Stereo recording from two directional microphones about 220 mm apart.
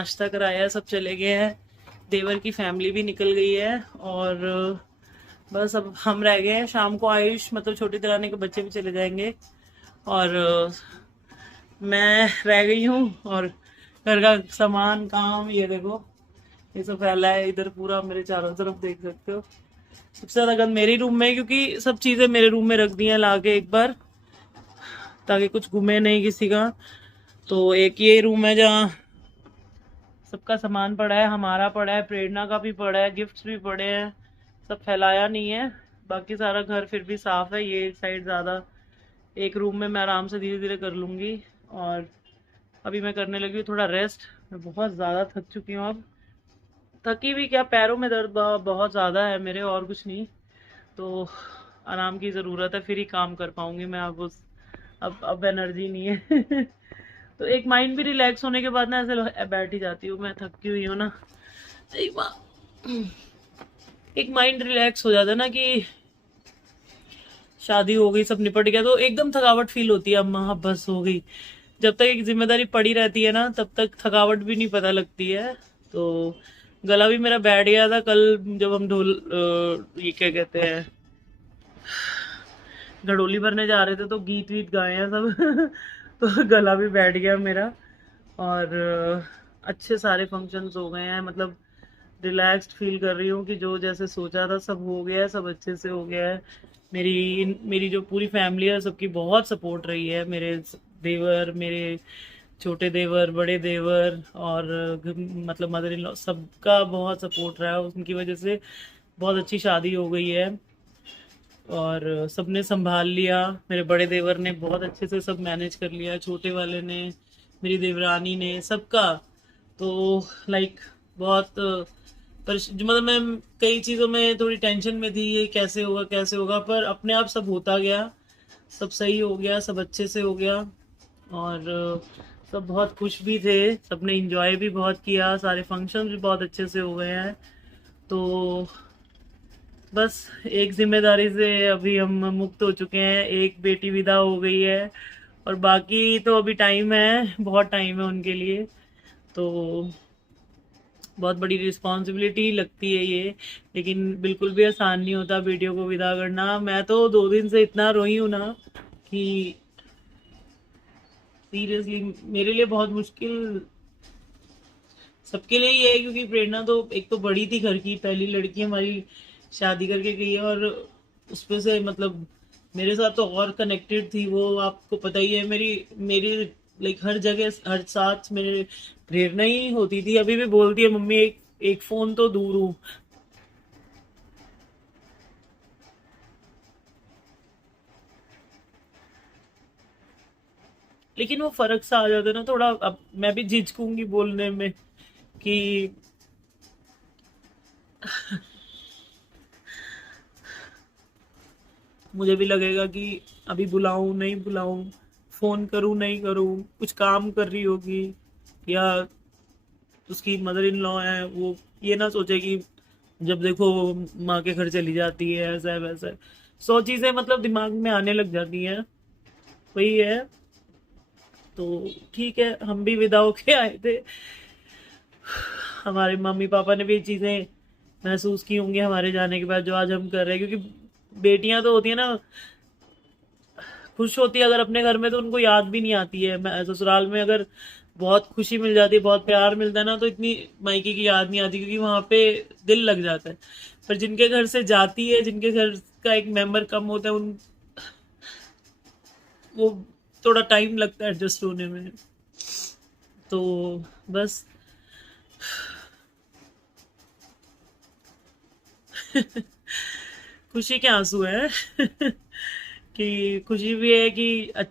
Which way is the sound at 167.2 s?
5° left (ahead or behind).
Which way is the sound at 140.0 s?
10° left (ahead or behind).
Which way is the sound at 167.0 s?
30° left (ahead or behind).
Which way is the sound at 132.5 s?
10° left (ahead or behind).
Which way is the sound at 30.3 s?
5° left (ahead or behind).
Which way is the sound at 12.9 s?
Centre (ahead or behind).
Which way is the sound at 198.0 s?
5° left (ahead or behind).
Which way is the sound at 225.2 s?
5° left (ahead or behind).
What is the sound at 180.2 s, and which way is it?
Speech, 5° left (ahead or behind).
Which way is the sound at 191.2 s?
5° left (ahead or behind).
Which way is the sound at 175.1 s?
30° left (ahead or behind).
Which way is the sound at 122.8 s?
Centre (ahead or behind).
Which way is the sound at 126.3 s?
Centre (ahead or behind).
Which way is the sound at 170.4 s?
15° left (ahead or behind).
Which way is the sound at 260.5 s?
5° left (ahead or behind).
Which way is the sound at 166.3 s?
5° left (ahead or behind).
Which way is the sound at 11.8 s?
10° left (ahead or behind).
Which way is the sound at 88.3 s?
15° left (ahead or behind).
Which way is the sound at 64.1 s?
5° left (ahead or behind).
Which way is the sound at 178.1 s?
30° left (ahead or behind).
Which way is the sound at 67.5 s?
10° left (ahead or behind).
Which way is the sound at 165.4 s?
30° left (ahead or behind).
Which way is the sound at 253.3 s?
Centre (ahead or behind).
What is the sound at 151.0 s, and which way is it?
Speech, 5° left (ahead or behind).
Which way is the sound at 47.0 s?
5° left (ahead or behind).